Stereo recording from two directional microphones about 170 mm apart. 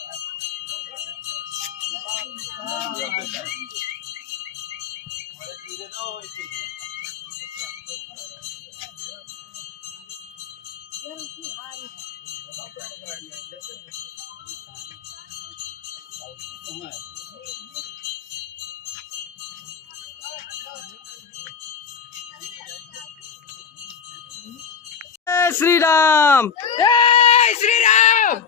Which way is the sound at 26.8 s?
30° left (ahead or behind).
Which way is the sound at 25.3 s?
15° left (ahead or behind).